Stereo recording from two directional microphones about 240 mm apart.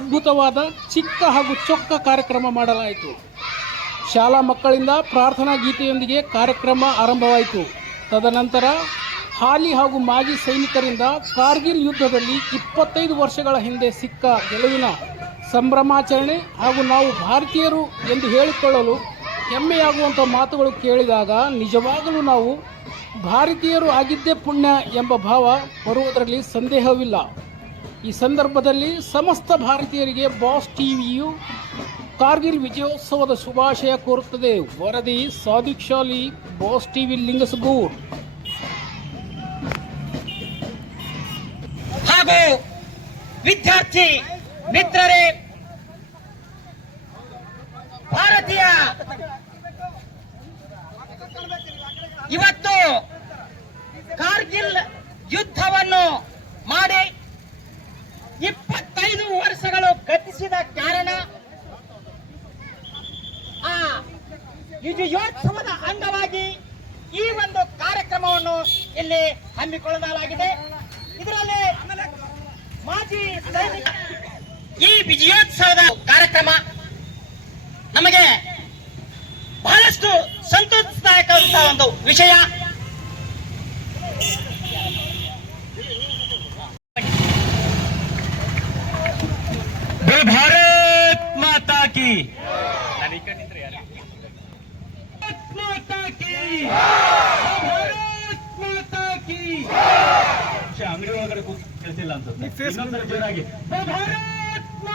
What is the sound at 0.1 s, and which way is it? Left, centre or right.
A child's voice, right.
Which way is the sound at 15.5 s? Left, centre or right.
Right.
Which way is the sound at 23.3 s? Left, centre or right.
Right.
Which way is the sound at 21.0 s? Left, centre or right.
Right.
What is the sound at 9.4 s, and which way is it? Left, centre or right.
A child's voice, right.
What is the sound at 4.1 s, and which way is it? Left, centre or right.
A child's voice, right.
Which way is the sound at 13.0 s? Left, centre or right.
Right.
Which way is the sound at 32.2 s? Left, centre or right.
Right.